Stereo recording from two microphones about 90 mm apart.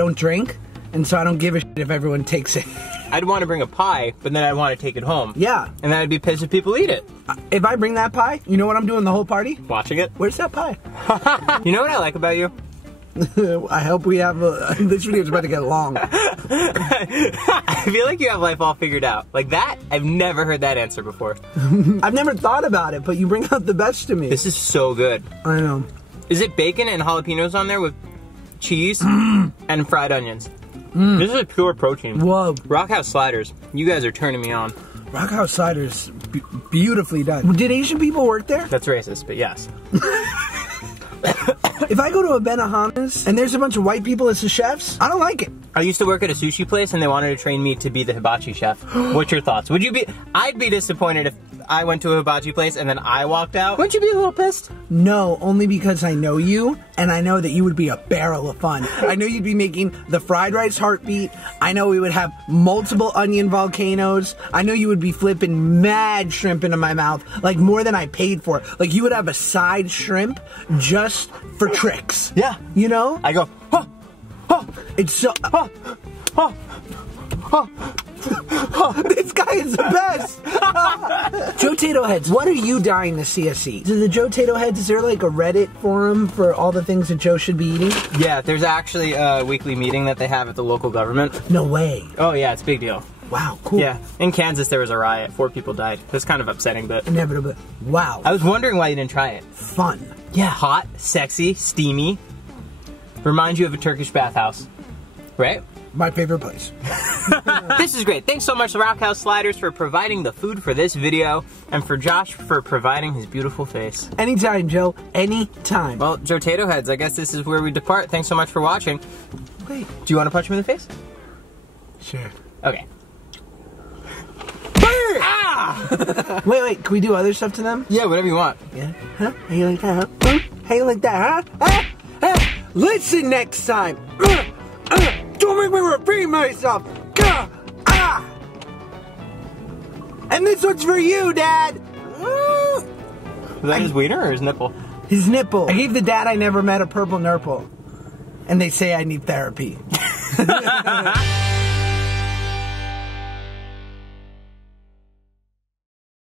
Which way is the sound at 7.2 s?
15° right (ahead or behind).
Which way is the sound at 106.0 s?
20° right (ahead or behind).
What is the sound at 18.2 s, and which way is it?
Speech, 15° left (ahead or behind).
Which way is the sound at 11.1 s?
15° left (ahead or behind).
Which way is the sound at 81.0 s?
35° left (ahead or behind).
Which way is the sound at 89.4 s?
5° left (ahead or behind).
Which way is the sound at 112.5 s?
25° left (ahead or behind).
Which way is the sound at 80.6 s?
20° left (ahead or behind).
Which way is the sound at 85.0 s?
10° right (ahead or behind).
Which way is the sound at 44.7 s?
15° right (ahead or behind).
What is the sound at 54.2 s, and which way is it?
Speech, 15° left (ahead or behind).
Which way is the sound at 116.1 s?
25° left (ahead or behind).